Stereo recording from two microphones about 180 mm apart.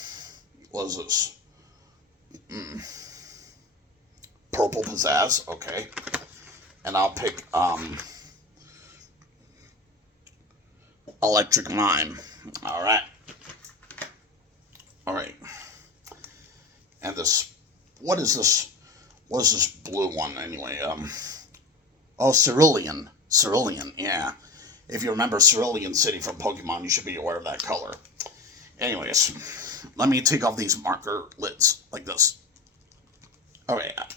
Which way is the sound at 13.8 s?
5° left (ahead or behind).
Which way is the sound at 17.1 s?
20° right (ahead or behind).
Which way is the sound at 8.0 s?
20° right (ahead or behind).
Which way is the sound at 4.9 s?
15° right (ahead or behind).